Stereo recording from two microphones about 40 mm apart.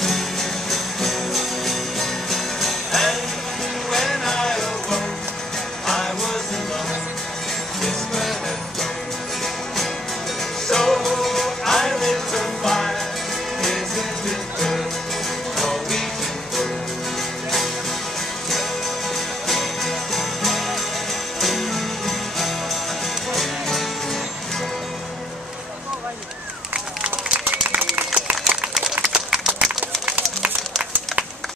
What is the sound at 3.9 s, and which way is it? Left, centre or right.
Music, centre.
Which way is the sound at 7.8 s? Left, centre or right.
Centre.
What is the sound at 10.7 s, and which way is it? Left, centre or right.
Music, centre.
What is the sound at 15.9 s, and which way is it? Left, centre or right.
Music, centre.